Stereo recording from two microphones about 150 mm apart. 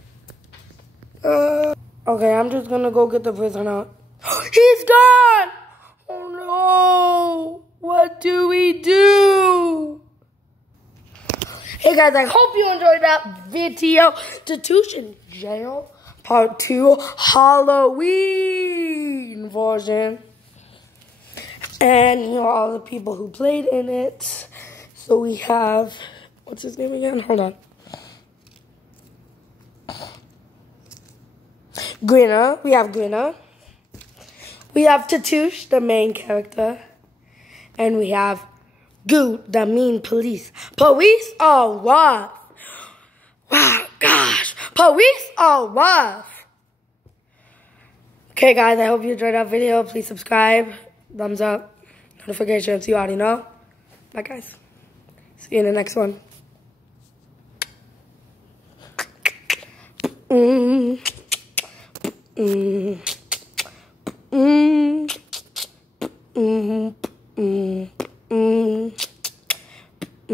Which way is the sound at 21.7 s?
55° left (ahead or behind).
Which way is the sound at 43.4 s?
15° left (ahead or behind).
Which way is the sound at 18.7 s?
15° left (ahead or behind).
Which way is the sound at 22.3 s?
20° left (ahead or behind).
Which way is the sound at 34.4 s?
15° left (ahead or behind).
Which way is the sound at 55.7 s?
20° left (ahead or behind).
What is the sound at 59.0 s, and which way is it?
Beatboxing, 5° right (ahead or behind).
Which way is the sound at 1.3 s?
Centre (ahead or behind).